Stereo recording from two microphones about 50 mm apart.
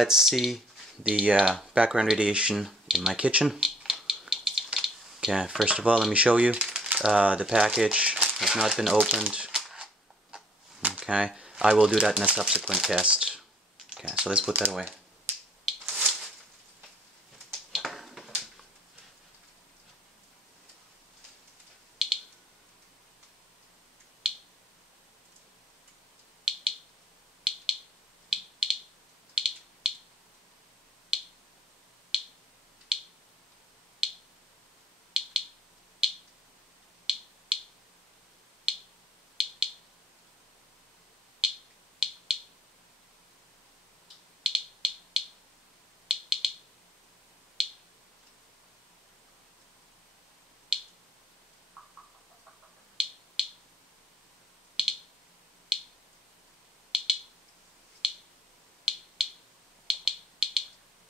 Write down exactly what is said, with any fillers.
Let's see the uh, background radiation in my kitchen. Okay, first of all, let me show you. Uh, the package has not been opened. Okay, I will do that in a subsequent test. Okay, so let's put that away.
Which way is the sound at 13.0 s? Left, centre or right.
Right.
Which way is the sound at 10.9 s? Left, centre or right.
Right.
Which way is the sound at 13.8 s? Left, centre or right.
Centre.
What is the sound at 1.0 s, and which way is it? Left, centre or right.
Coin, right.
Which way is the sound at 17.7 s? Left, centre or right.
Centre.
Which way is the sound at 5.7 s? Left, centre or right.
Right.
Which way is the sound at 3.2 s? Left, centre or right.
Right.